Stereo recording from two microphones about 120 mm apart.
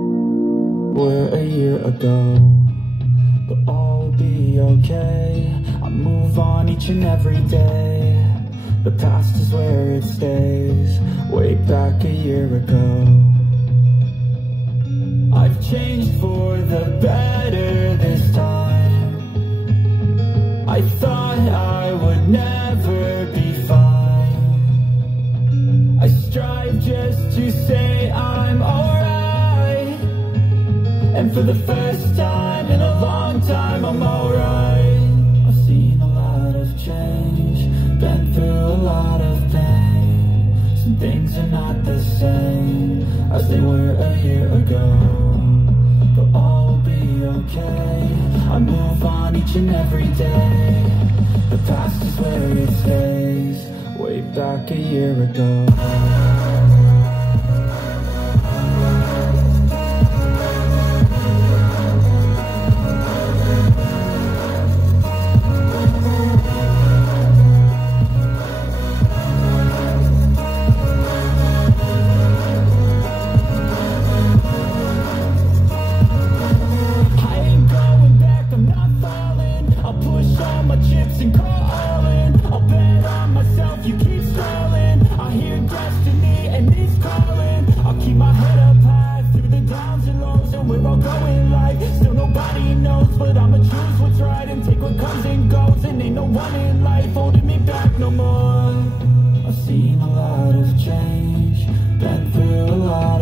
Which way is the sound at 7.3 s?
25° left (ahead or behind).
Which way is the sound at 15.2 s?
25° left (ahead or behind).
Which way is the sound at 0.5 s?
40° left (ahead or behind).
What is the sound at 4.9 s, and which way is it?
Music, 40° left (ahead or behind).